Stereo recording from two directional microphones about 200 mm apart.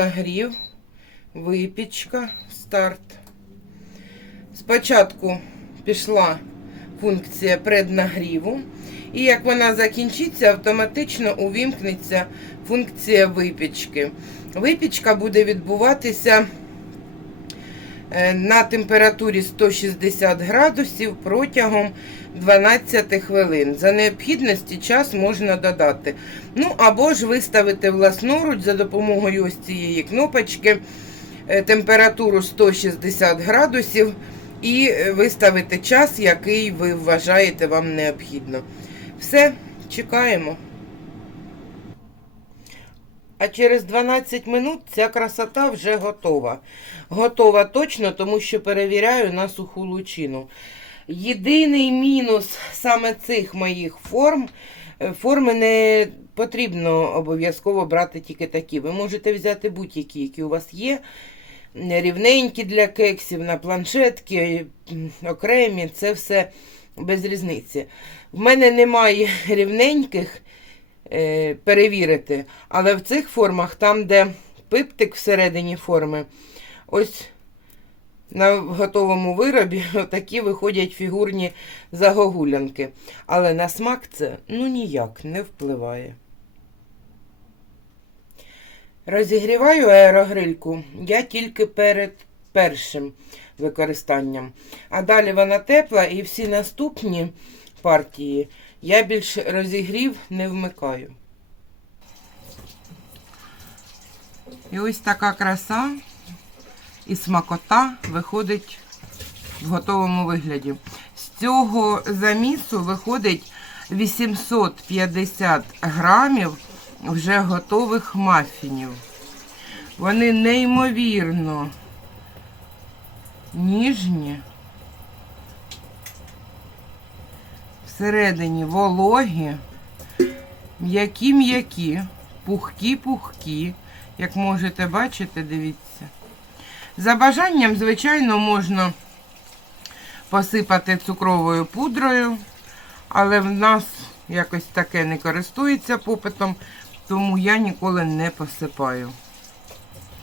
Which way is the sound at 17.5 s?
50° left (ahead or behind).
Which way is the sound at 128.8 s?
Centre (ahead or behind).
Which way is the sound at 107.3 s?
Centre (ahead or behind).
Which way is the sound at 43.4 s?
35° left (ahead or behind).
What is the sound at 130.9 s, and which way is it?
Speech, centre (ahead or behind).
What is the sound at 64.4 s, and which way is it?
Speech, 30° left (ahead or behind).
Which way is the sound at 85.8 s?
35° left (ahead or behind).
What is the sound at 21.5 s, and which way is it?
Speech, 50° left (ahead or behind).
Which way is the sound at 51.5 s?
30° left (ahead or behind).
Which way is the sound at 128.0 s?
Centre (ahead or behind).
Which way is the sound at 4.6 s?
50° left (ahead or behind).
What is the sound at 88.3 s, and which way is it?
Speech, 30° left (ahead or behind).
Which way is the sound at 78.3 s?
30° left (ahead or behind).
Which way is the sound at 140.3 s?
Centre (ahead or behind).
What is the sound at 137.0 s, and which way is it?
Speech, centre (ahead or behind).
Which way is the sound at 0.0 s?
50° left (ahead or behind).